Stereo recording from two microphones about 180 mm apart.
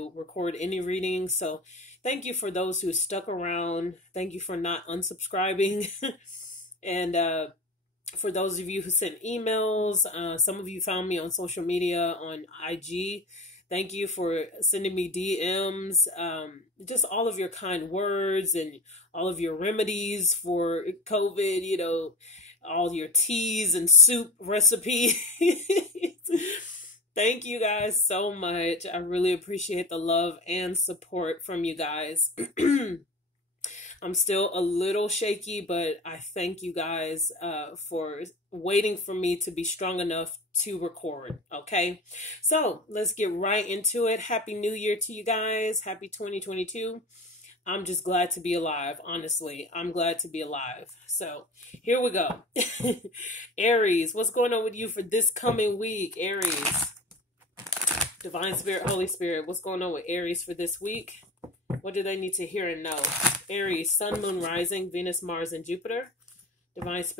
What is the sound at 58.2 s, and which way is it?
Speech, 45° left (ahead or behind).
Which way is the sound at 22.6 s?
40° left (ahead or behind).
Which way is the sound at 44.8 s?
40° left (ahead or behind).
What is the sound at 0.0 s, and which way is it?
Speech, 45° left (ahead or behind).